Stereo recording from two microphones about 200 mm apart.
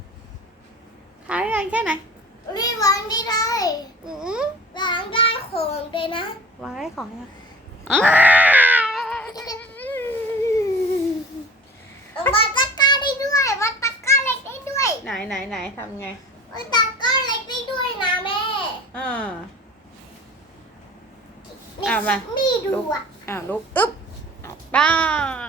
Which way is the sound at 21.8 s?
5° left (ahead or behind).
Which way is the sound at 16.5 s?
20° left (ahead or behind).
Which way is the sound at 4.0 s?
5° right (ahead or behind).